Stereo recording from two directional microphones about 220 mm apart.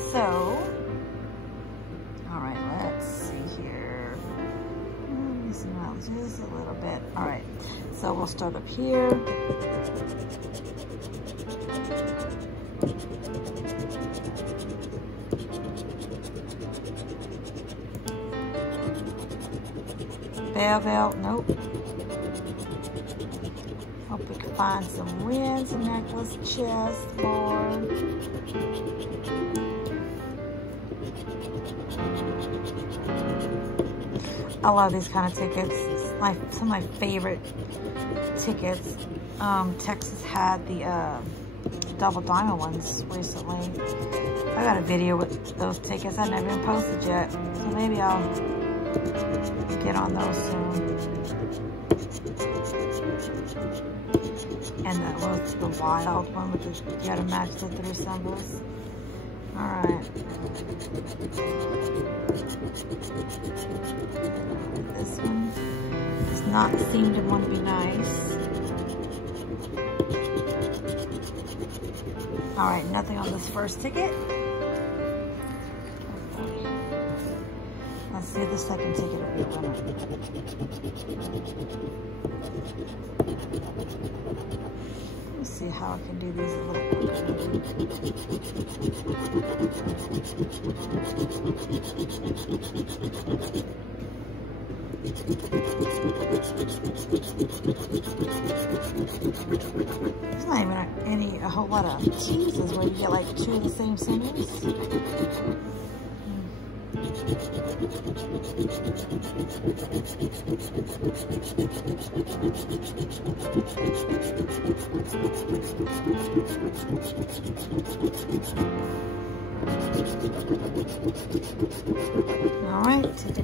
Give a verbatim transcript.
So, all right, let's see here. Missing out just a little bit. All right, so we'll start up here. Veil, veil, nope. Hope we can find some winds, necklace, chest, Lord. I love these kind of tickets. It's like some of my favorite tickets. Um, Texas had the uh, double diamond ones recently. I got a video with those tickets. I never even posted yet, so maybe I'll get on those soon. And that was the wild one with the, you gotta match the three symbols. All right. This one does not seem to want to be nice. All right, nothing on this first ticket. Let's see the second ticket will be a winner. Let's see how I can do these a little quicker. There's not even any, a whole lot of cheeses where you get like two of the same symbols. All right.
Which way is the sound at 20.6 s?
10° left (ahead or behind).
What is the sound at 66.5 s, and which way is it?
A woman's voice, 15° left (ahead or behind).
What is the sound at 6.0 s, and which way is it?
Vehicle, 15° left (ahead or behind).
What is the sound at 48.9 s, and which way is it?
Speech, 15° right (ahead or behind).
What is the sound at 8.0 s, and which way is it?
A woman's voice, 10° left (ahead or behind).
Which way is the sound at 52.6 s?
15° right (ahead or behind).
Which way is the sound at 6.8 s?
10° left (ahead or behind).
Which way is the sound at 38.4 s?
10° left (ahead or behind).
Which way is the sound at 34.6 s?
10° left (ahead or behind).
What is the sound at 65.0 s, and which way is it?
Music, 10° left (ahead or behind).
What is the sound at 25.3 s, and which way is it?
Speech, 10° left (ahead or behind).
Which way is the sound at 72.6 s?
15° left (ahead or behind).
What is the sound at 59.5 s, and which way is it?
Speech, 10° left (ahead or behind).